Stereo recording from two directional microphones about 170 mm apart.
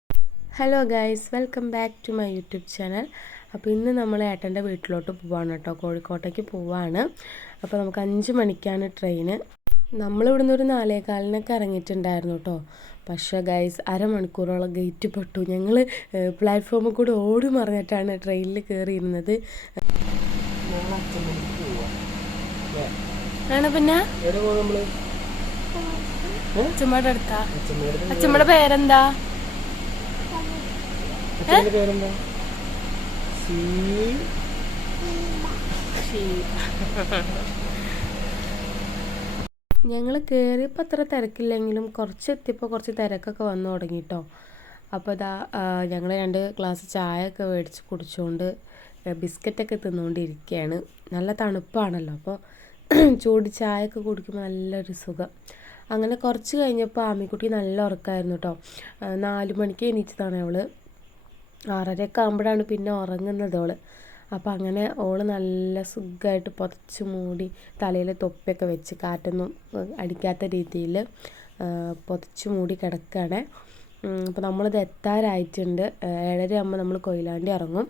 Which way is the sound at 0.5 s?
15° left (ahead or behind).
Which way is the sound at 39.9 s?
20° left (ahead or behind).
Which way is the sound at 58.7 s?
10° left (ahead or behind).